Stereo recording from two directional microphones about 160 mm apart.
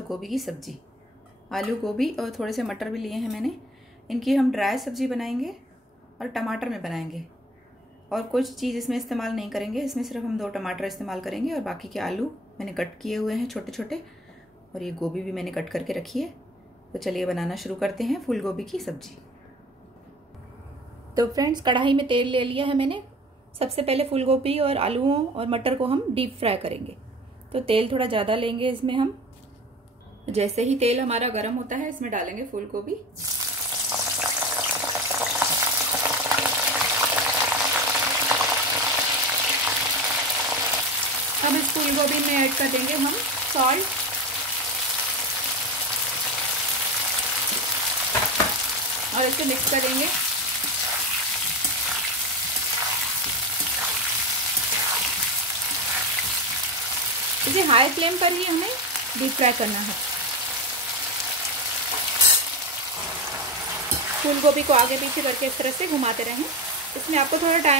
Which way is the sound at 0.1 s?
Centre (ahead or behind).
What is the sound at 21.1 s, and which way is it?
A woman's voice, 20° right (ahead or behind).